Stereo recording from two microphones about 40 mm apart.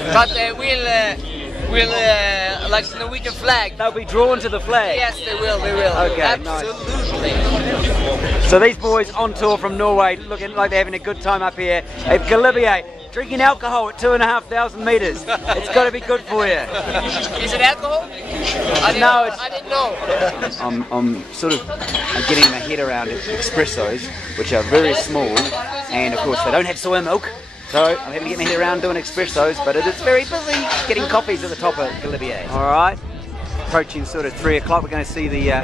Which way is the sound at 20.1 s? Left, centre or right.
Centre.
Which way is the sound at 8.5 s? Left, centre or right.
Left.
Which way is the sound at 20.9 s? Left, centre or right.
Left.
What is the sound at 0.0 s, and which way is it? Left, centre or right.
Speech, centre.